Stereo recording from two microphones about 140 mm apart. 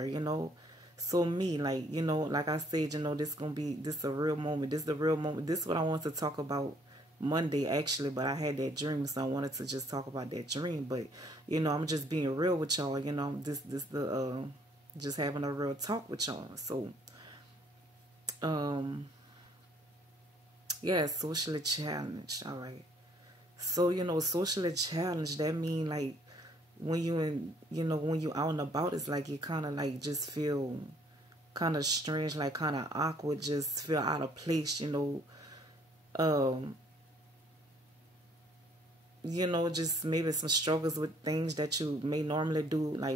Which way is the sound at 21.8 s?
30° right (ahead or behind).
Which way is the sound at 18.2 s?
30° right (ahead or behind).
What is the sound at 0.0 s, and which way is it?
Speech, 25° right (ahead or behind).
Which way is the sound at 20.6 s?
30° right (ahead or behind).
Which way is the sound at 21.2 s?
30° right (ahead or behind).